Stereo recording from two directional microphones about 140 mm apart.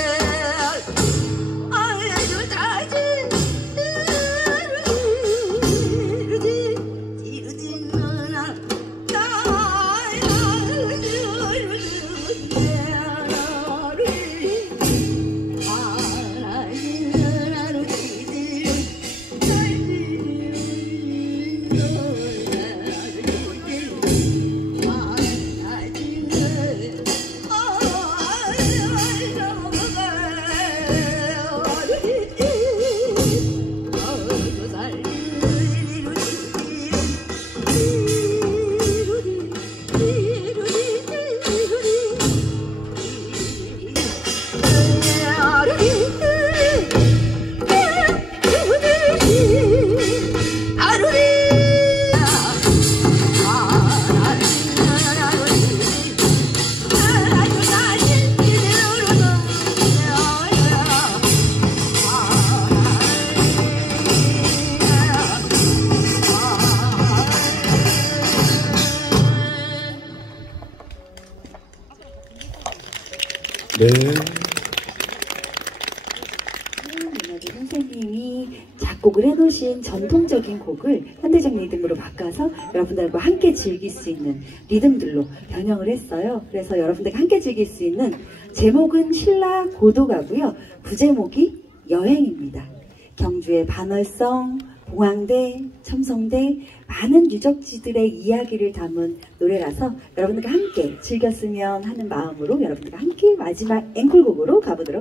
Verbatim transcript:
네. 선생님이 작곡을 해놓으신 전통적인 곡을 현대적 리듬으로 바꿔서 여러분들과 함께 즐길 수 있는 리듬들로 변형을 했어요. 그래서 여러분들과 함께 즐길 수 있는 제목은 신라 고도가고요. 부제목이 여행입니다. 경주의 반월성, 봉황대, 첨성대 많은 유적지들의 이야기를 담은 노래라서 여러분들과 함께 즐겼으면 하는 마음으로 여러분들과 함께 마지막 앵콜곡으로 가보도록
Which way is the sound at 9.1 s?
30° right (ahead or behind).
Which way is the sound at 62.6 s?
15° left (ahead or behind).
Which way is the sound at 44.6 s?
5° right (ahead or behind).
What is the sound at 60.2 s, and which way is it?
Music, 5° left (ahead or behind).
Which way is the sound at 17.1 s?
90° right.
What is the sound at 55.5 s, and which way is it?
Music, 35° left (ahead or behind).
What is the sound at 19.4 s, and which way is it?
Music, 90° right.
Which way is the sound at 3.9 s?
10° right (ahead or behind).